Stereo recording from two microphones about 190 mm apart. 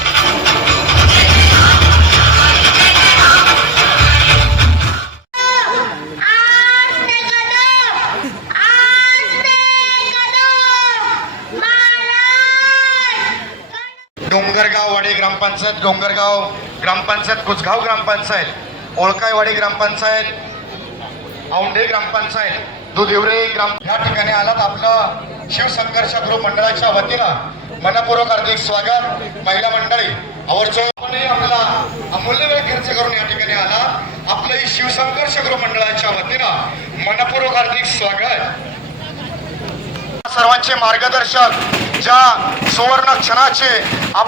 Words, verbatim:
डोंगरगाव वाडी ग्रामपंचायत, डोंगरगाव ग्रामपंचायत, कुसगाव ग्रामपंचायत, ओळकाईवाडी ग्रामपंचायत, औंढे ग्रामपंचायत, दुधिवरे ग्राम या ठिकाणी आलात. आपलं शिवसंघर्ष गृह मंडळाच्या वतीनं मनपूर्वक हार्दिक स्वागत. महिला मंडळी आवर्जून आपला अमूल्य वेळ खर्च करून या ठिकाणी आला. आपलं शिवसंघर्ष गृह मंडळाच्या वतीनं मनपूर्वक हार्दिक स्वागत. सर्वांचे मार्गदर्शक ज्या सुवर्ण क्षणाचे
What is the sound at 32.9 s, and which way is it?
A man's voice, 55° left (ahead or behind).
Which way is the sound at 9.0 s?
65° left (ahead or behind).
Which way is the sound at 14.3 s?
60° left (ahead or behind).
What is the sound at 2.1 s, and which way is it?
Music, 85° left.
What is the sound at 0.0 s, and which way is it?
Music, 70° left (ahead or behind).